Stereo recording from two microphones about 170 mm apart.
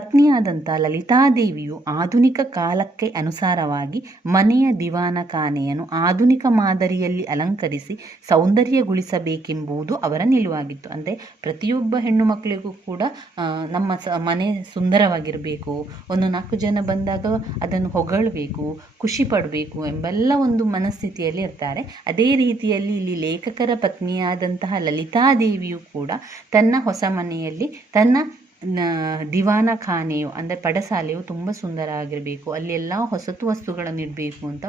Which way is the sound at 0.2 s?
20° right (ahead or behind).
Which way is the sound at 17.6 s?
20° right (ahead or behind).